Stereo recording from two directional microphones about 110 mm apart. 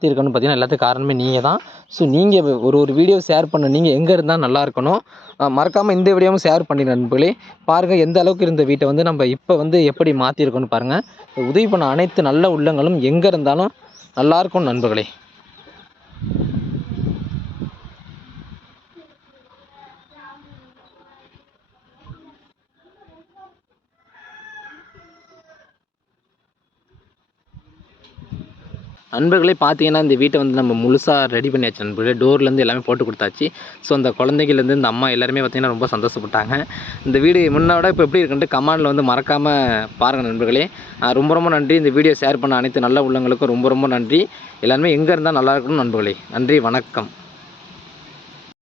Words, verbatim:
இருக்கணும்னு பார்த்தீங்கன்னா எல்லாத்துக்கும் காரணமே நீங்கள் தான். ஸோ நீங்கள் ஒரு ஒரு வீடியோ ஷேர் பண்ண நீங்கள் எங்கே இருந்தால் நல்லா இருக்கணும். மறக்காமல் இந்த வீடியோவும் ஷேர் பண்ணிடுங்க நண்பர்களே. பாருங்கள் எந்த அளவுக்கு இருந்த வீட்டை வந்து நம்ம இப்போ வந்து எப்படி மாற்றிருக்கோன்னு பாருங்கள். உதவி பண்ண அனைத்து நல்ல உள்ளங்களும் எங்கே இருந்தாலும் நல்லாயிருக்கும் நண்பர்களே. நண்பர்களே பார்த்தீங்கன்னா இந்த வீட்டை வந்து நம்ம முழுசாக ரெடி பண்ணியாச்சு நண்பர்களே. டோர்லேருந்து எல்லாமே போட்டு கொடுத்தாச்சு. ஸோ அந்த குழந்தைகள்லேருந்து இந்த அம்மா எல்லாருமே பார்த்திங்கன்னா ரொம்ப சந்தோஷப்பட்டாங்க. இந்த வீடு முன்னோட இப்போ எப்படி இருக்குன்ட்டு கமெண்டில் வந்து மறக்காமல் பாருங்கள் நண்பர்களே. ரொம்ப ரொம்ப நன்றி. இந்த வீடியோ ஷேர் பண்ண அனைத்து நல்ல உள்ளங்களுக்கும் ரொம்ப ரொம்ப நன்றி. எல்லாருமே எங்கே இருந்தால் நல்லா இருக்கணும் நண்பர்களே. நன்றி, வணக்கம்.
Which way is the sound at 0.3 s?
15° right (ahead or behind).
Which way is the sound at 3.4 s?
35° right (ahead or behind).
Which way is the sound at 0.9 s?
60° right (ahead or behind).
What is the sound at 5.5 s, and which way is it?
A man's voice, 5° left (ahead or behind).